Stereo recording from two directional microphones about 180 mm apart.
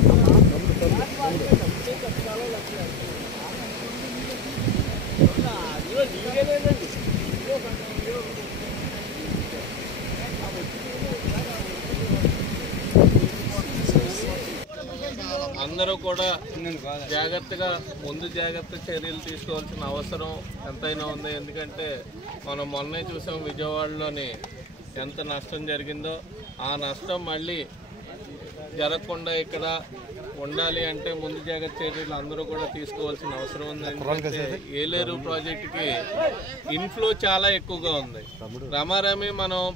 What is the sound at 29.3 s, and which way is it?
Speech, 30° left (ahead or behind).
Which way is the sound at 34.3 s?
25° left (ahead or behind).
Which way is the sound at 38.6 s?
25° left (ahead or behind).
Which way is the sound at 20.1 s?
25° left (ahead or behind).